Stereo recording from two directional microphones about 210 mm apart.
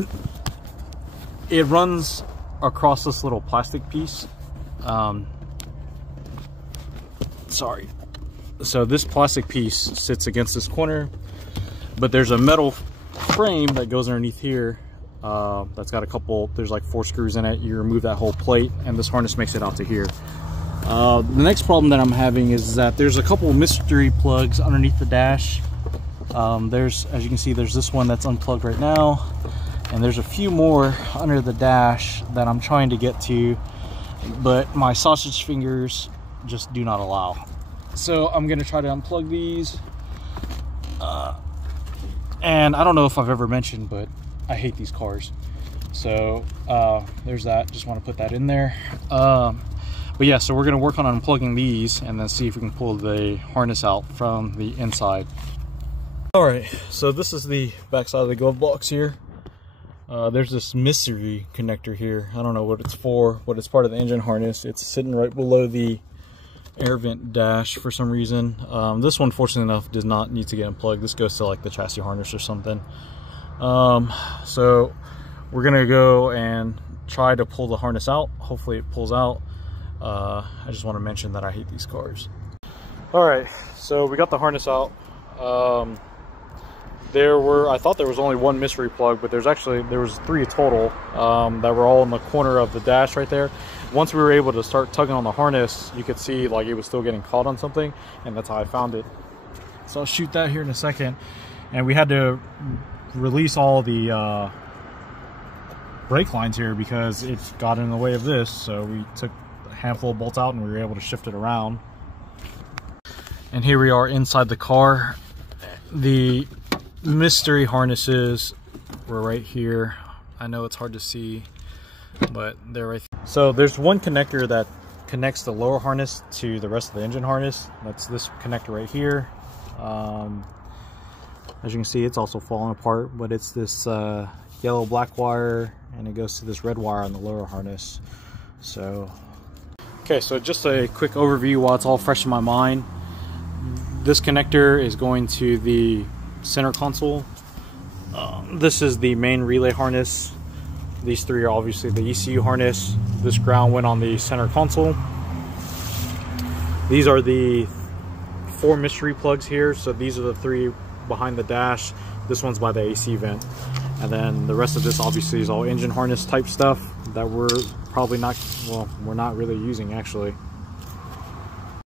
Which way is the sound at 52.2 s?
30° right (ahead or behind).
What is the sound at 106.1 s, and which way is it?
Speech, 15° right (ahead or behind).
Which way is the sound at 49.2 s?
20° right (ahead or behind).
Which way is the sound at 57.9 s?
25° left (ahead or behind).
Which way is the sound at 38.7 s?
35° right (ahead or behind).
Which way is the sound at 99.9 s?
20° right (ahead or behind).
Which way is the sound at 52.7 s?
15° right (ahead or behind).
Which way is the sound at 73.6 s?
15° left (ahead or behind).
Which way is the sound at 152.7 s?
25° left (ahead or behind).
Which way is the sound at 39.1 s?
20° right (ahead or behind).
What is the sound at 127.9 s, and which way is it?
Speech, 10° left (ahead or behind).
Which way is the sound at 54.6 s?
30° right (ahead or behind).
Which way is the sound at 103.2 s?
20° right (ahead or behind).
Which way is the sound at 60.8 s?
35° left (ahead or behind).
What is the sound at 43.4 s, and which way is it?
Speech, 25° right (ahead or behind).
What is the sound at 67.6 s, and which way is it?
Speech, 30° left (ahead or behind).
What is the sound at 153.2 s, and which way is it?
Speech, 5° right (ahead or behind).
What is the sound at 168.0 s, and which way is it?
Speech, centre (ahead or behind).